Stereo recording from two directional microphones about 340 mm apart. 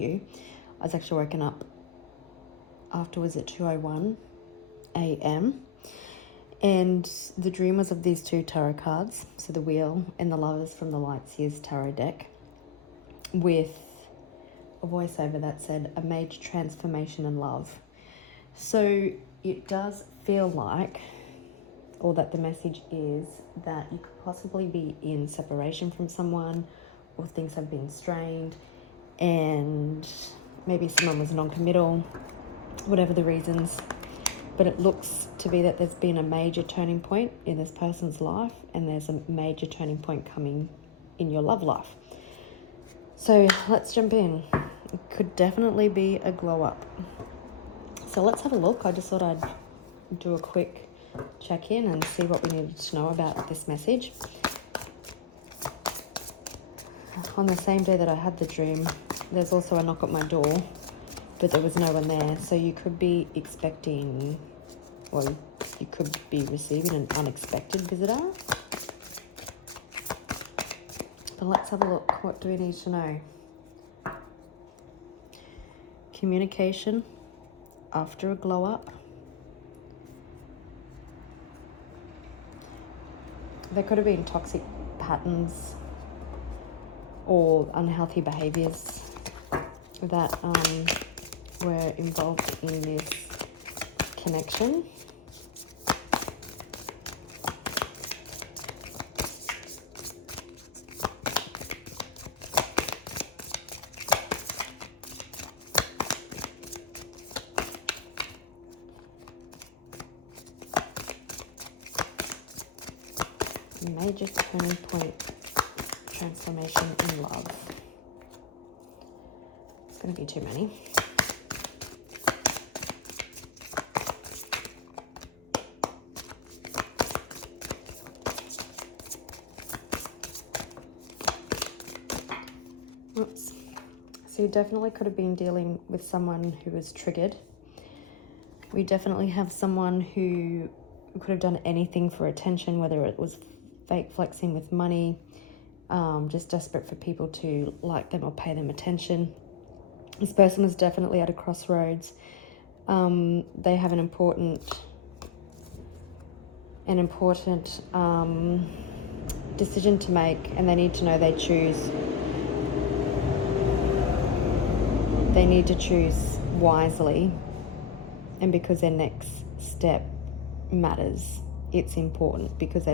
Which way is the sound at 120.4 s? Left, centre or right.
Left.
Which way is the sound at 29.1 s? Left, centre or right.
Left.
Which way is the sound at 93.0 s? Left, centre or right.
Centre.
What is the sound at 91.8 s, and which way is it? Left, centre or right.
Speech, left.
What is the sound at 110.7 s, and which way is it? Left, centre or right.
Chopping, centre.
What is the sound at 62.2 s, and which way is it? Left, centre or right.
A woman's voice, left.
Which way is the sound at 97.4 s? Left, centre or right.
Centre.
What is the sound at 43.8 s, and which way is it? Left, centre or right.
A woman's voice, left.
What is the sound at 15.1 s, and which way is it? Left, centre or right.
A woman's voice, left.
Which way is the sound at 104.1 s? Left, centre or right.
Centre.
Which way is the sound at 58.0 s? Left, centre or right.
Left.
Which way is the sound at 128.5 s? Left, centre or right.
Centre.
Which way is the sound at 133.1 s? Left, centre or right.
Left.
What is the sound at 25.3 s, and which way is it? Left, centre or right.
Speech, left.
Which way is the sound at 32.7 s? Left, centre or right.
Centre.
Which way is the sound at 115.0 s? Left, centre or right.
Centre.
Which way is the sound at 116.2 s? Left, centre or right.
Left.